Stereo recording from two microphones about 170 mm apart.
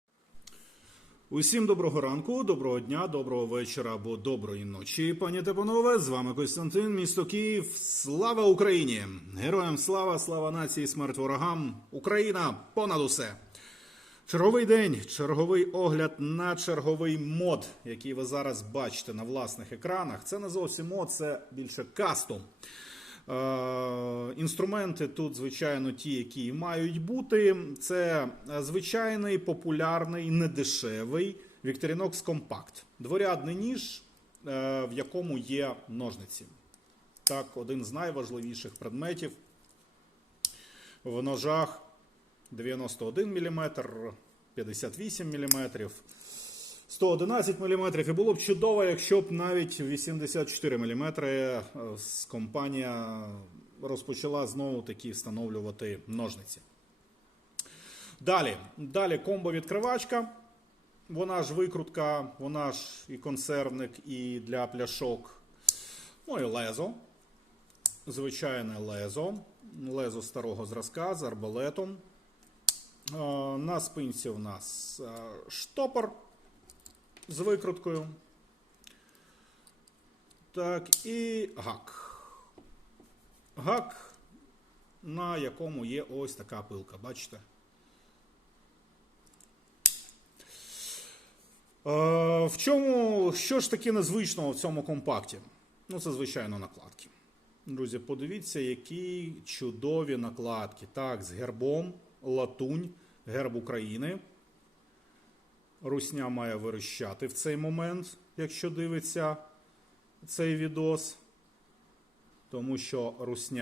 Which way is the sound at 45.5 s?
Centre (ahead or behind).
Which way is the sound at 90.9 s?
Centre (ahead or behind).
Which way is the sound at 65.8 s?
Centre (ahead or behind).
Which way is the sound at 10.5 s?
5° left (ahead or behind).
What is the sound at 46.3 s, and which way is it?
Snake, 20° right (ahead or behind).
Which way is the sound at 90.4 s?
Centre (ahead or behind).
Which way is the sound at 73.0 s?
Centre (ahead or behind).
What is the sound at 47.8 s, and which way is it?
A man's voice, centre (ahead or behind).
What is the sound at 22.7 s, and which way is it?
Mantra, centre (ahead or behind).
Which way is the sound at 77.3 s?
Centre (ahead or behind).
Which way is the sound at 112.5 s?
5° right (ahead or behind).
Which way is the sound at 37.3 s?
Centre (ahead or behind).